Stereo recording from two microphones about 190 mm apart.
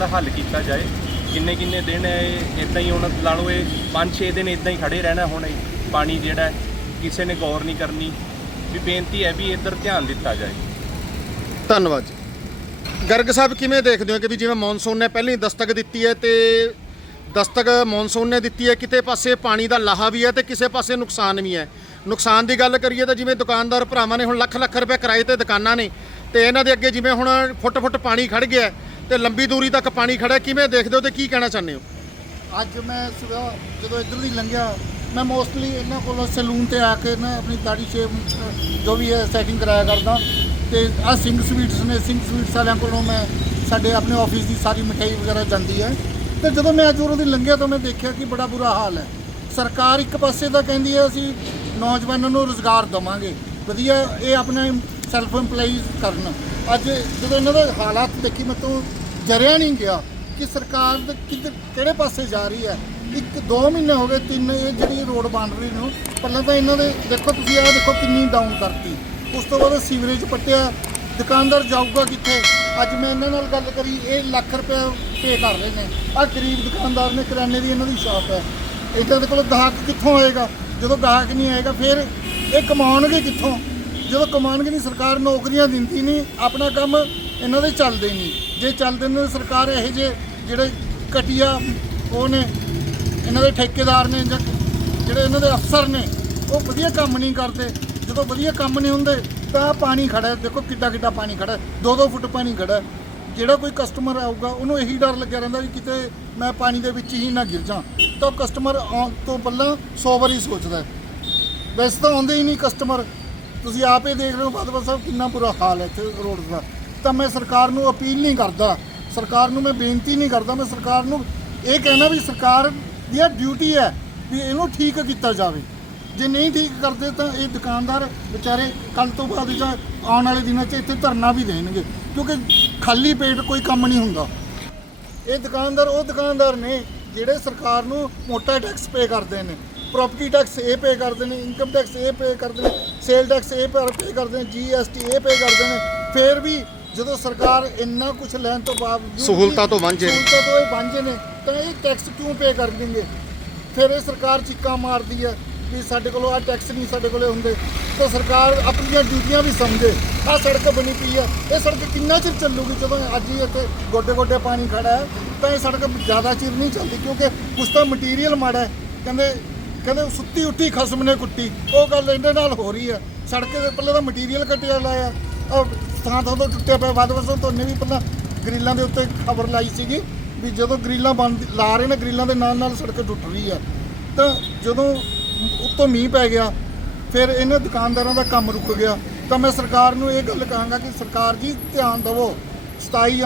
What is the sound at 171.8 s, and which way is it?
Speech, 10° right (ahead or behind).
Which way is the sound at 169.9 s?
15° right (ahead or behind).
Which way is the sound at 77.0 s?
15° right (ahead or behind).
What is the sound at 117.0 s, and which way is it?
Speech, 15° right (ahead or behind).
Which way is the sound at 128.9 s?
15° right (ahead or behind).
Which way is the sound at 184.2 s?
15° right (ahead or behind).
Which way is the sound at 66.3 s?
15° right (ahead or behind).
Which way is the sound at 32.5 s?
15° right (ahead or behind).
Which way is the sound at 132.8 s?
10° right (ahead or behind).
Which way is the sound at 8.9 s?
Centre (ahead or behind).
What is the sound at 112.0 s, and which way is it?
Speech, 20° right (ahead or behind).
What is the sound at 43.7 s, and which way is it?
A man's voice, 10° right (ahead or behind).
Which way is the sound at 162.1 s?
20° right (ahead or behind).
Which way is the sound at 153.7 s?
20° right (ahead or behind).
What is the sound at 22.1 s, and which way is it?
Speech, centre (ahead or behind).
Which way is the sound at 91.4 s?
10° right (ahead or behind).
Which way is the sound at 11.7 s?
Centre (ahead or behind).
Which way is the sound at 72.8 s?
15° right (ahead or behind).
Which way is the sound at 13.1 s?
Centre (ahead or behind).